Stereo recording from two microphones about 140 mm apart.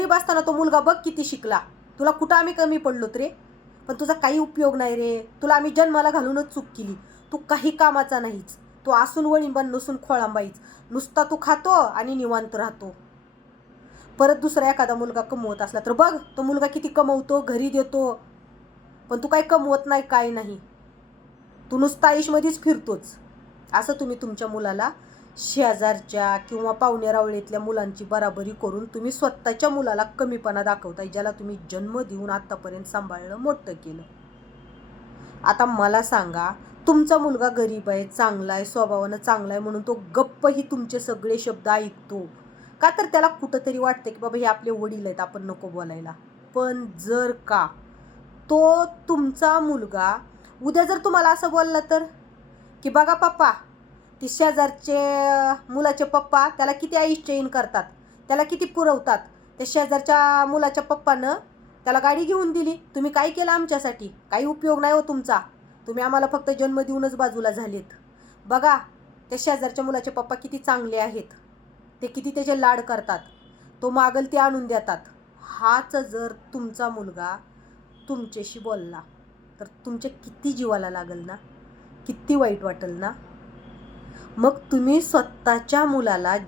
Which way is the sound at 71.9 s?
30° left (ahead or behind).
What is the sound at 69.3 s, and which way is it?
A woman's voice, 30° left (ahead or behind).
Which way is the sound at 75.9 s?
35° right (ahead or behind).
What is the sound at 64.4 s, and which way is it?
A woman's voice, 30° left (ahead or behind).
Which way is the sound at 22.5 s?
35° right (ahead or behind).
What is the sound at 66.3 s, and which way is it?
A woman's voice, 30° left (ahead or behind).